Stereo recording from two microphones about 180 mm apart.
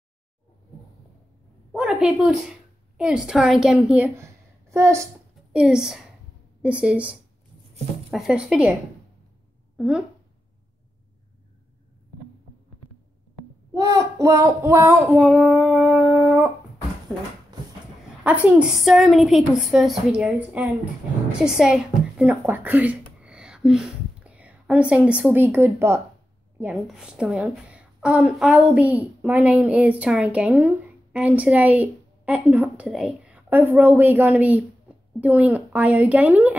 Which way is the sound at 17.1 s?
20° right (ahead or behind).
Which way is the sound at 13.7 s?
15° right (ahead or behind).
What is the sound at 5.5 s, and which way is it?
A woman's voice, 5° right (ahead or behind).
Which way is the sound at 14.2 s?
15° right (ahead or behind).